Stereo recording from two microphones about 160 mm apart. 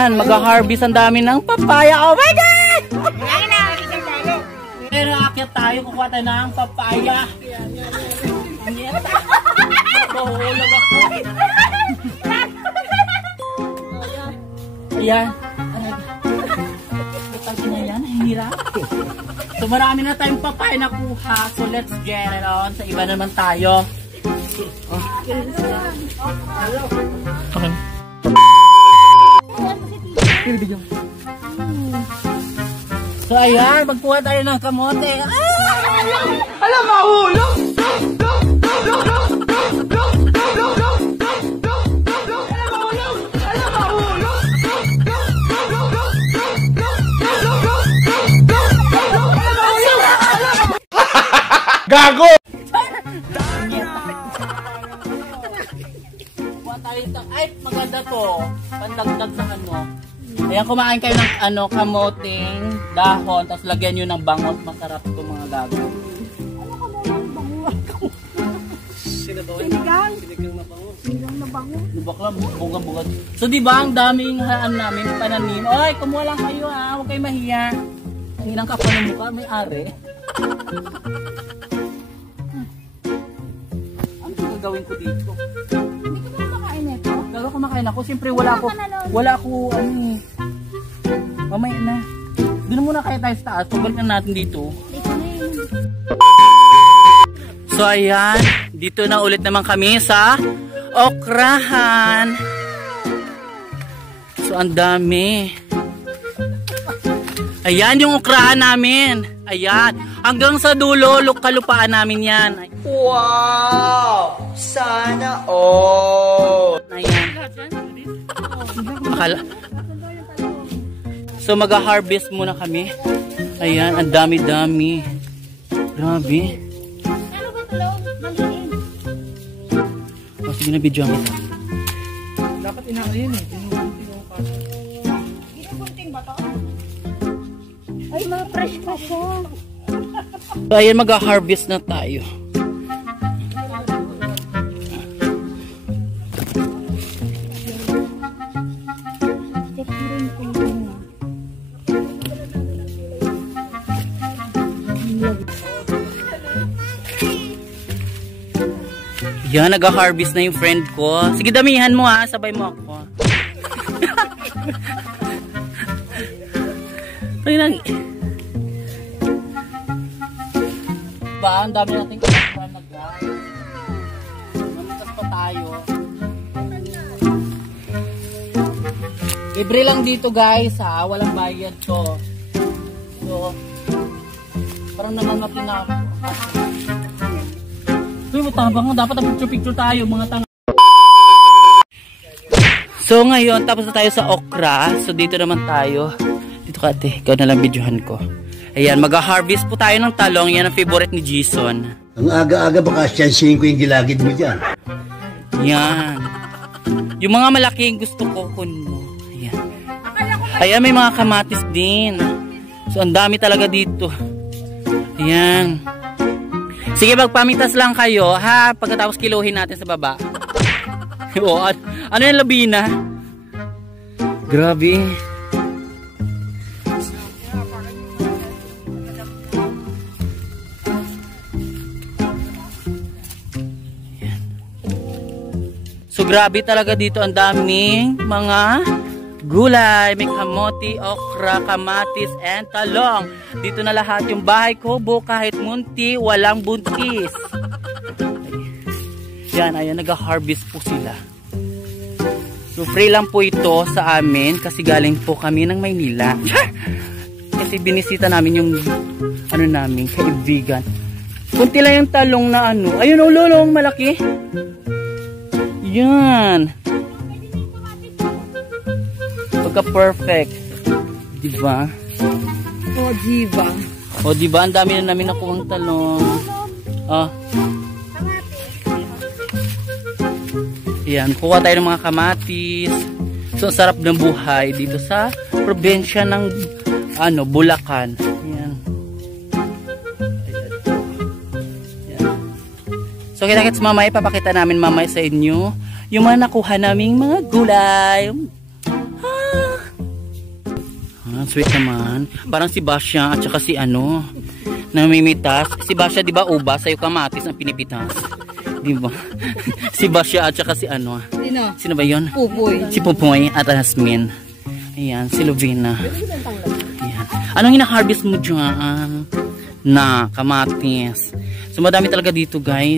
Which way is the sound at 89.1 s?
20° left (ahead or behind).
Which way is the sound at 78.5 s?
25° left (ahead or behind).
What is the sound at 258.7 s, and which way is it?
Music, centre (ahead or behind).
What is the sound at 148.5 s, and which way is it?
Music, centre (ahead or behind).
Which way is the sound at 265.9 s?
5° right (ahead or behind).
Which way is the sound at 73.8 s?
30° left (ahead or behind).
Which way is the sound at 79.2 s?
25° left (ahead or behind).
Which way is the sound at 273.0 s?
90° left.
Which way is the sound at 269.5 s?
5° left (ahead or behind).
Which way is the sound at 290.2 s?
Centre (ahead or behind).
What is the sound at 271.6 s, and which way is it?
A man's voice, 10° left (ahead or behind).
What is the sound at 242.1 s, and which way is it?
Speech, 10° left (ahead or behind).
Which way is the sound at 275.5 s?
20° right (ahead or behind).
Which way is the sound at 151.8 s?
Centre (ahead or behind).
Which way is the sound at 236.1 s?
5° left (ahead or behind).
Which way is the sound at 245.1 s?
10° left (ahead or behind).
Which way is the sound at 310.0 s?
Centre (ahead or behind).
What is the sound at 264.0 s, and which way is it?
Speech, 5° right (ahead or behind).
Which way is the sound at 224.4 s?
15° left (ahead or behind).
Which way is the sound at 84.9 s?
Centre (ahead or behind).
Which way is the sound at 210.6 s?
5° left (ahead or behind).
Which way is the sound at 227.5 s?
5° left (ahead or behind).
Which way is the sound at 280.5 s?
Centre (ahead or behind).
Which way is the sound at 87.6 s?
30° left (ahead or behind).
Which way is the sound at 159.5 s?
Centre (ahead or behind).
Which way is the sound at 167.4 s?
10° left (ahead or behind).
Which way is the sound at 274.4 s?
15° right (ahead or behind).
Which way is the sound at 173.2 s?
Centre (ahead or behind).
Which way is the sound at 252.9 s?
10° left (ahead or behind).